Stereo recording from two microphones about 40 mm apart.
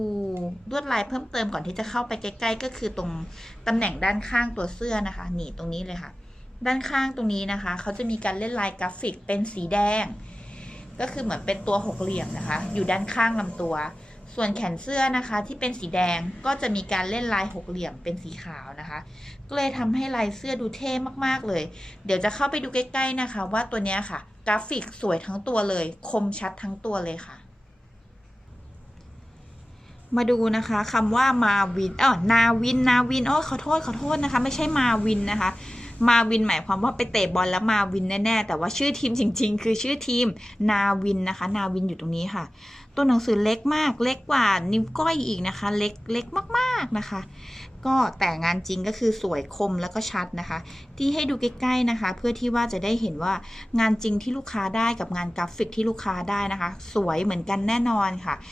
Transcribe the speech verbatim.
ลวดลายเพิ่มเติมก่อนที่จะเข้าไปใกล้ๆก็คือตรงตำแหน่งด้านข้างตัวเสื้อนะคะนี่ตรงนี้เลยค่ะด้านข้างตรงนี้นะคะเขาจะมีการเล่นลายกราฟิกเป็นสีแดงก็คือเหมือนเป็นตัวหกเหลี่ยมนะคะอยู่ด้านข้างลำตัวส่วนแขนเสื้อนะคะที่เป็นสีแดงก็จะมีการเล่นลายหกเหลี่ยมเป็นสีขาวนะคะก็เลยทำให้ลายเสื้อดูเท่มากๆเลยเดี๋ยวจะเข้าไปดูใกล้ๆนะคะว่าตัวนี้ค่ะกราฟิกสวยทั้งตัวเลยคมชัดทั้งตัวเลยค่ะมาดูนะคะคำว่ามาวินเออนาวินนาวินโอ้ขอโทษขอโทษนะคะไม่ใช่มาวินนะคะมาวินหมายความว่าไปเตะบอลแล้วมาวินแน่ๆแต่ว่าชื่อทีมจริงๆคือชื่อทีมนาวินนะคะนาวินอยู่ตรงนี้ค่ะตัวหนังสือเล็กมากเล็กกว่านิ้วก้อยอีกนะคะเล็กเล็กมากๆนะคะก็แต่งานจริงก็คือสวยคมแล้วก็ชัดนะคะที่ให้ดูใกล้ๆนะคะเพื่อที่ว่าจะได้เห็นว่างานจริงที่ลูกค้าได้กับงานกราฟิกที่ลูกค้าได้นะคะสวยเหมือนกันแน่นอนค่ะ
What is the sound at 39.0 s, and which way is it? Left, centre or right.
A woman's voice, centre.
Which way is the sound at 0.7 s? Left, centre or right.
Centre.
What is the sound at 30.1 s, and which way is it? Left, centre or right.
A woman's voice, centre.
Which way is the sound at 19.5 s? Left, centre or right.
Centre.